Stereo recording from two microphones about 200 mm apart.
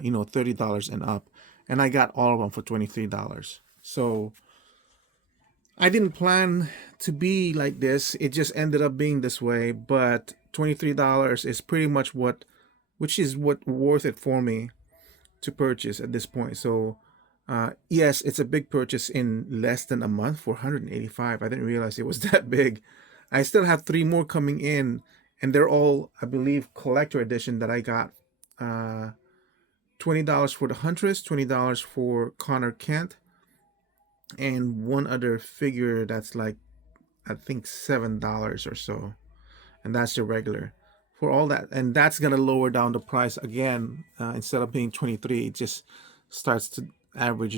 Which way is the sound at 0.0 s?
35° right (ahead or behind).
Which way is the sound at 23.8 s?
55° right (ahead or behind).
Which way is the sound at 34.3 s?
60° right (ahead or behind).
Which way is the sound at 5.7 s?
40° right (ahead or behind).